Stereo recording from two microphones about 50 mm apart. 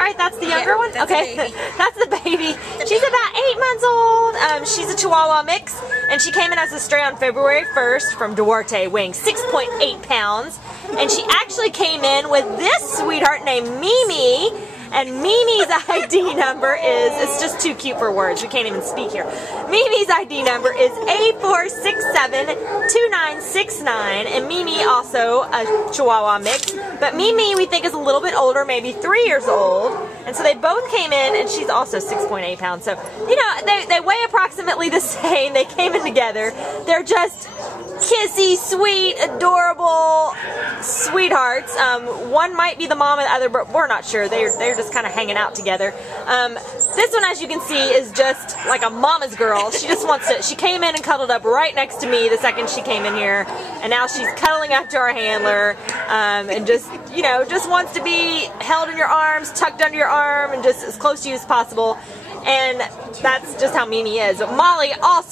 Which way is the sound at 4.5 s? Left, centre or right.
Centre.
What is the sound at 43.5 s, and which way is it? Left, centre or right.
A woman's voice, centre.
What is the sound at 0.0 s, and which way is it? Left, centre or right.
A woman's voice, centre.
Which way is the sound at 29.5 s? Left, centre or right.
Left.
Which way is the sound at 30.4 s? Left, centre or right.
Centre.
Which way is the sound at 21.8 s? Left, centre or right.
Centre.